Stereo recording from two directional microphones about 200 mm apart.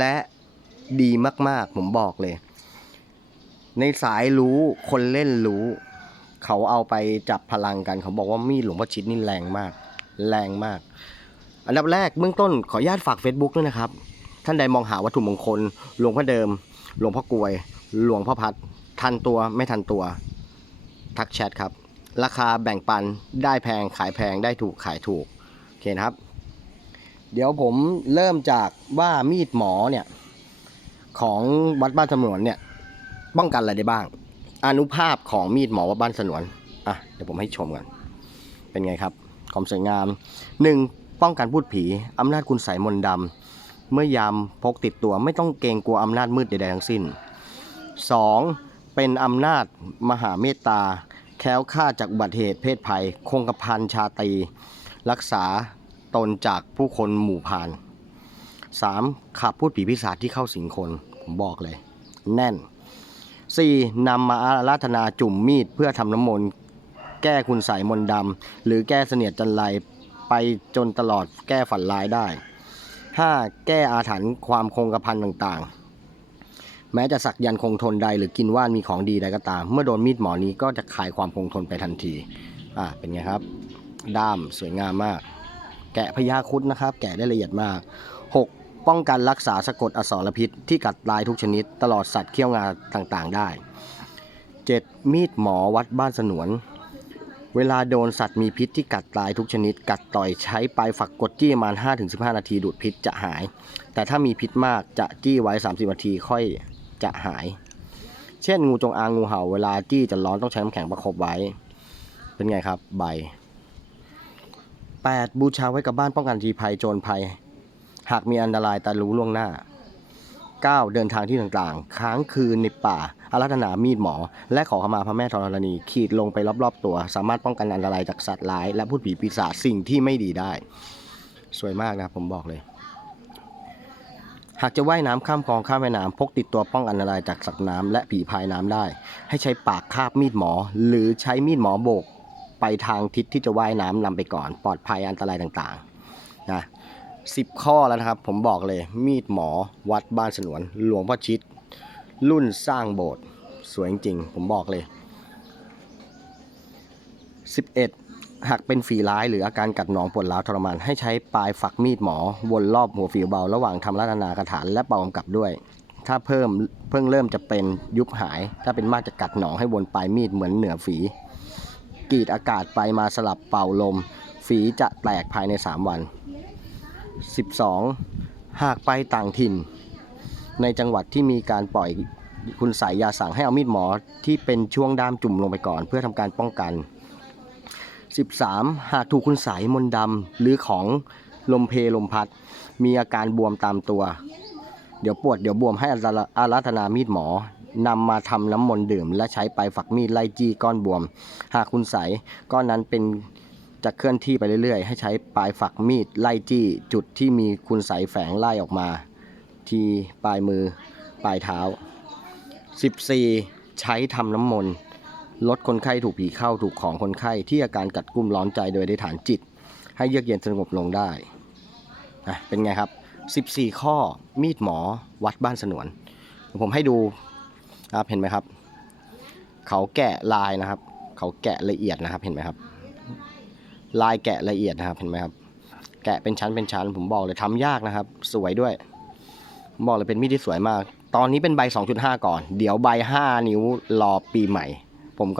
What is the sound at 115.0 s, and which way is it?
Speech, 15° right (ahead or behind).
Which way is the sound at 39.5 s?
20° right (ahead or behind).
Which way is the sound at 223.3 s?
Centre (ahead or behind).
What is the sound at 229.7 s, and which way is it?
Speech, centre (ahead or behind).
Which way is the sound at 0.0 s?
Centre (ahead or behind).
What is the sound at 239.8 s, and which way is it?
Speech, centre (ahead or behind).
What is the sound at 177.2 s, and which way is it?
Speech, 10° right (ahead or behind).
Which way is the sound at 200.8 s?
15° right (ahead or behind).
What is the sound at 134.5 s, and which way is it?
Speech, 10° right (ahead or behind).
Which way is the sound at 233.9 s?
Centre (ahead or behind).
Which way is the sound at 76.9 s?
15° right (ahead or behind).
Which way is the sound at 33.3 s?
5° left (ahead or behind).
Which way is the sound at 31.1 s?
15° right (ahead or behind).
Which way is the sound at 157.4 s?
15° right (ahead or behind).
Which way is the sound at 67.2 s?
10° right (ahead or behind).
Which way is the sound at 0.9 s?
Centre (ahead or behind).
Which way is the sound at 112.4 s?
Centre (ahead or behind).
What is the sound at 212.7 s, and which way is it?
Speech, centre (ahead or behind).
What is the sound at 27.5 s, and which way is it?
Speech, 20° right (ahead or behind).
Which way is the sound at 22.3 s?
5° left (ahead or behind).